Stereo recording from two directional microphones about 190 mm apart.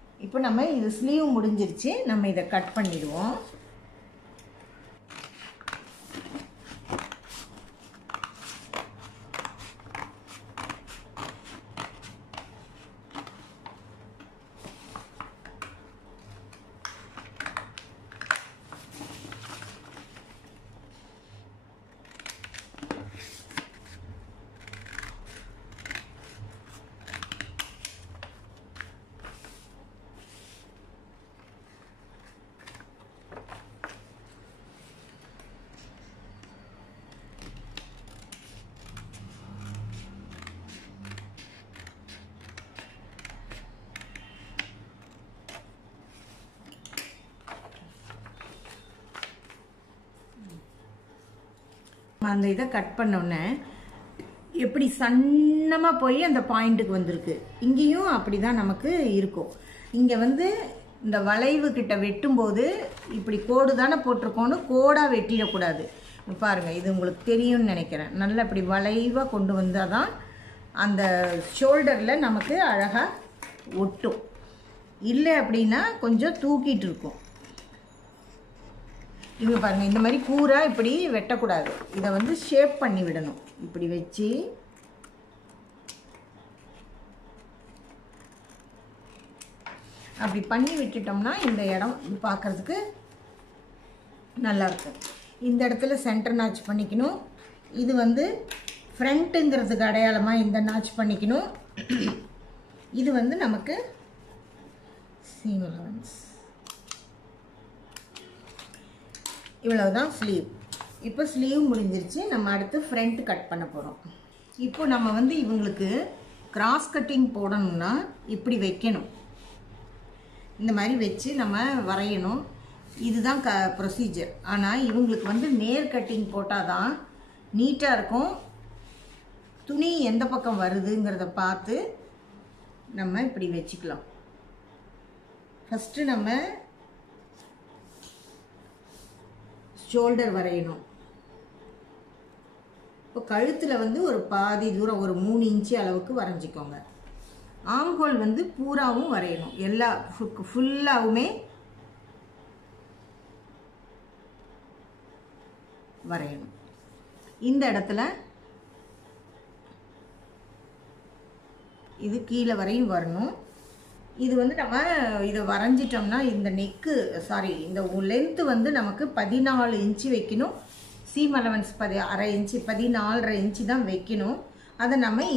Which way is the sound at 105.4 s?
Centre (ahead or behind).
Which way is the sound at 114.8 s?
10° left (ahead or behind).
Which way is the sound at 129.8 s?
Centre (ahead or behind).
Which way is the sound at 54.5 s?
5° right (ahead or behind).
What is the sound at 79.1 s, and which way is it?
Speech, centre (ahead or behind).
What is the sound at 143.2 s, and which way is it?
A woman's voice, 15° left (ahead or behind).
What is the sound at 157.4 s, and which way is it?
A woman's voice, 5° left (ahead or behind).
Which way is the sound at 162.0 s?
Centre (ahead or behind).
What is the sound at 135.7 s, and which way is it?
A woman's voice, centre (ahead or behind).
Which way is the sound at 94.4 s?
5° left (ahead or behind).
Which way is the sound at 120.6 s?
Centre (ahead or behind).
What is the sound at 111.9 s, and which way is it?
Speech, 20° right (ahead or behind).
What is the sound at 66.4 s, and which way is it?
A woman's voice, centre (ahead or behind).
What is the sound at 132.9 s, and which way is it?
A woman's voice, 5° left (ahead or behind).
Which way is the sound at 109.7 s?
Centre (ahead or behind).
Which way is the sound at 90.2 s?
5° left (ahead or behind).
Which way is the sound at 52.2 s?
5° left (ahead or behind).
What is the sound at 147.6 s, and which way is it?
A woman's voice, 10° left (ahead or behind).